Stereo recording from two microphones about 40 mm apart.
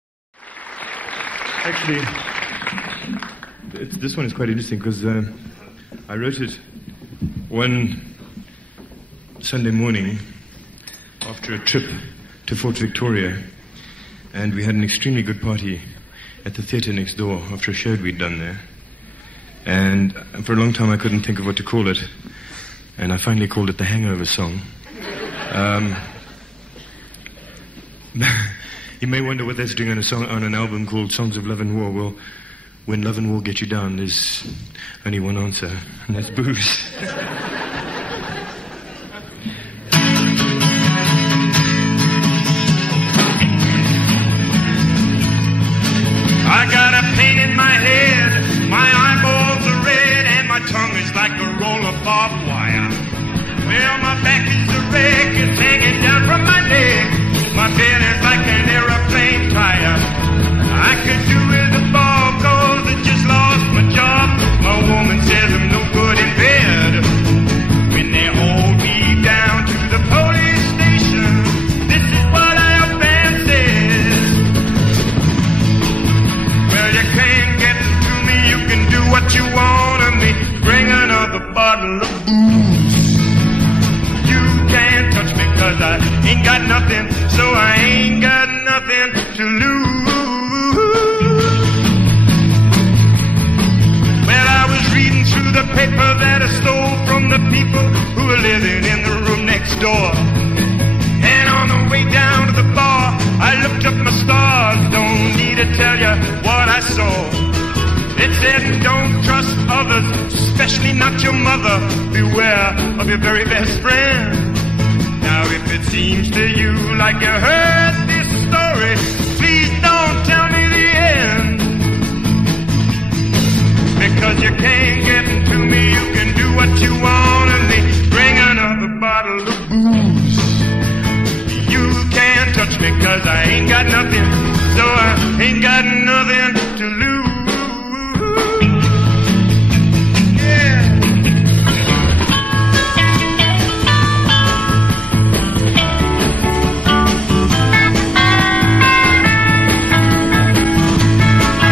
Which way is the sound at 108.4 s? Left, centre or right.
Left.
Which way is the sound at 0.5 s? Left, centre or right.
Left.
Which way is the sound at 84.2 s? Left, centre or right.
Left.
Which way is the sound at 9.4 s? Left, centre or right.
Left.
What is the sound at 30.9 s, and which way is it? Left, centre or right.
A man's voice, left.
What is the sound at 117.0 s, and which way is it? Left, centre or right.
Music, left.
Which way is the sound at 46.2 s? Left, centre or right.
Left.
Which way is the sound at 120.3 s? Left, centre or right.
Left.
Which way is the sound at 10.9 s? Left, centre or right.
Left.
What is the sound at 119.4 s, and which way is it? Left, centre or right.
Music, left.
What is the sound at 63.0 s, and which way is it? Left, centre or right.
Music, left.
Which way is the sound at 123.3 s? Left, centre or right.
Left.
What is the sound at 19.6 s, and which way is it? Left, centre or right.
Speech, left.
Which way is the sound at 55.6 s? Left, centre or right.
Left.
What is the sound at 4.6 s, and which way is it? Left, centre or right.
Speech, left.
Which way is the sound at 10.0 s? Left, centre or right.
Centre.